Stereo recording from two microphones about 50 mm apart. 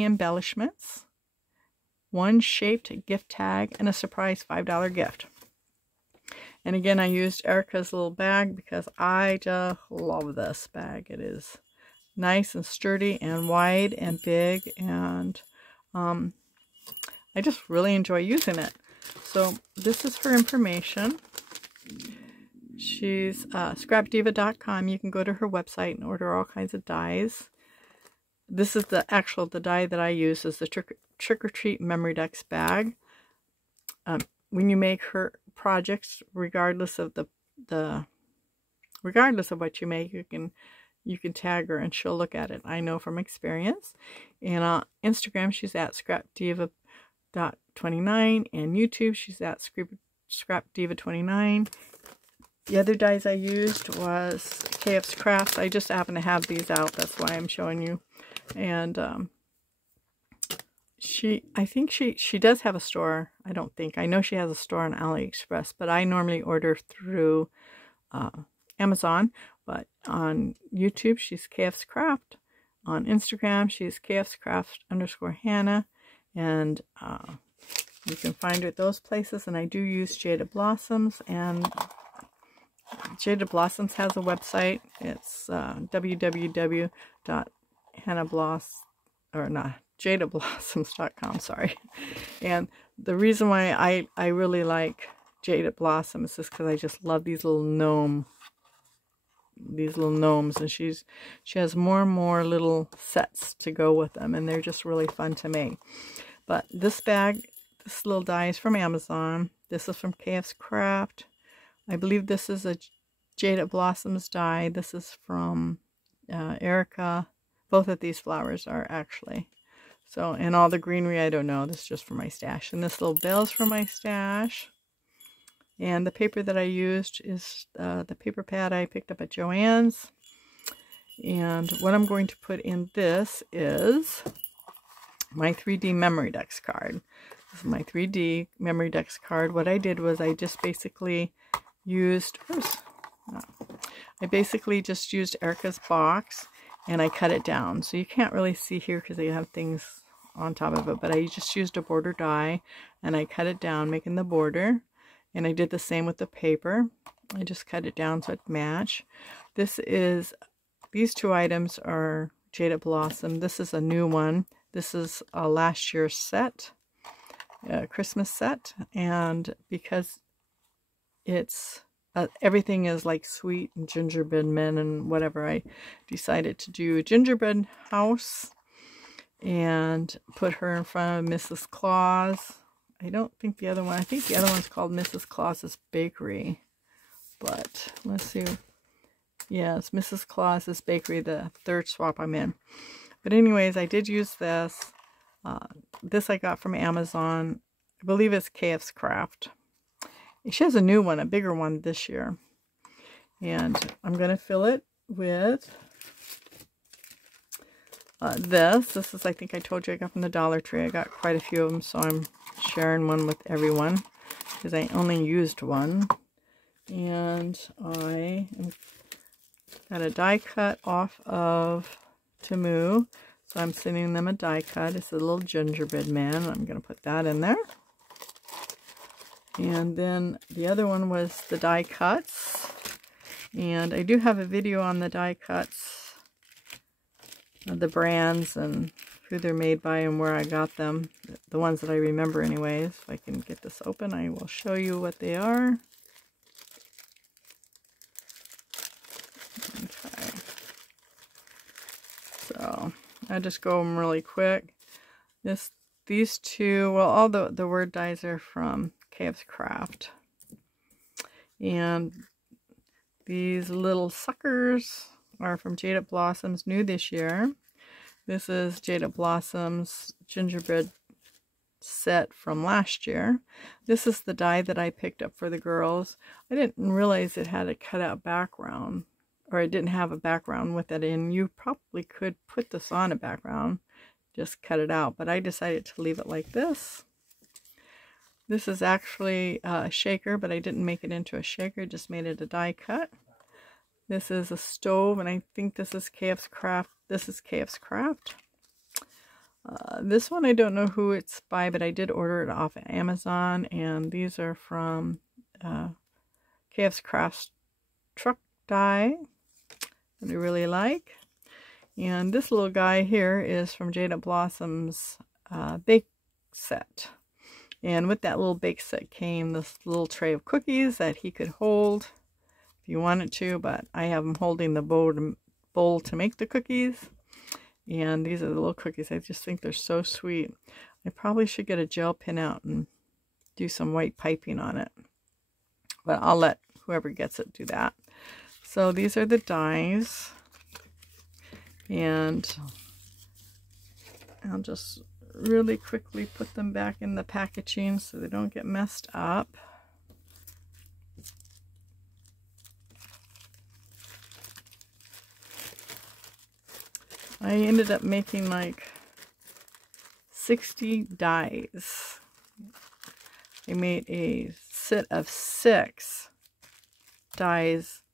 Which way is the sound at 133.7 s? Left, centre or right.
Right.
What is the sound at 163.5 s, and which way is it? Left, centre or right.
Speech, centre.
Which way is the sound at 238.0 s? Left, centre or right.
Left.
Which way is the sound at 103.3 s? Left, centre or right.
Left.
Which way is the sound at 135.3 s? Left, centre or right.
Left.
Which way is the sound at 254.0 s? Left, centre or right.
Centre.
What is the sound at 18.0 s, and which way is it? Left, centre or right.
Speech, centre.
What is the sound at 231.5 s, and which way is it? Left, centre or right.
Speech, left.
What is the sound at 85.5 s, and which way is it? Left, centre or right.
Speech, centre.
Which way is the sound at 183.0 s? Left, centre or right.
Right.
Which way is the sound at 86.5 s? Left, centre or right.
Left.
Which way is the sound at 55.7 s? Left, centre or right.
Left.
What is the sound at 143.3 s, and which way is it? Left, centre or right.
Speech, centre.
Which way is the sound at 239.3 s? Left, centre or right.
Centre.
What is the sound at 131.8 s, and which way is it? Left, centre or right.
Speech, right.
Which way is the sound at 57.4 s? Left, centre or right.
Left.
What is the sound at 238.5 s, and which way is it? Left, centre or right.
Speech, left.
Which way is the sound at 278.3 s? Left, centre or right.
Left.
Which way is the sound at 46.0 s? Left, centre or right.
Left.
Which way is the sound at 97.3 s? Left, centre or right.
Left.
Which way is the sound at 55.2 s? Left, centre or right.
Centre.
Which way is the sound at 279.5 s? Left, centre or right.
Left.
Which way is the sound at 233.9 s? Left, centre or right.
Centre.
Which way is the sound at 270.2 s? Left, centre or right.
Left.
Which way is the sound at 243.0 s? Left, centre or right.
Left.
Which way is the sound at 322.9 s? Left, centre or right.
Centre.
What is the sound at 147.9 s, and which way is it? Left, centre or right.
Speech, right.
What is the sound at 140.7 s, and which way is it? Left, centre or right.
Speech, left.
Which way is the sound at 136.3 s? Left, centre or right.
Centre.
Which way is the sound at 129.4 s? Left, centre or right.
Centre.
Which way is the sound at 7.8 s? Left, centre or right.
Left.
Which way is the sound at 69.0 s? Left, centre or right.
Left.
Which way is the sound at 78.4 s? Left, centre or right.
Left.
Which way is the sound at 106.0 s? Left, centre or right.
Left.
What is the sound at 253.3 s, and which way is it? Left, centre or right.
Speech, right.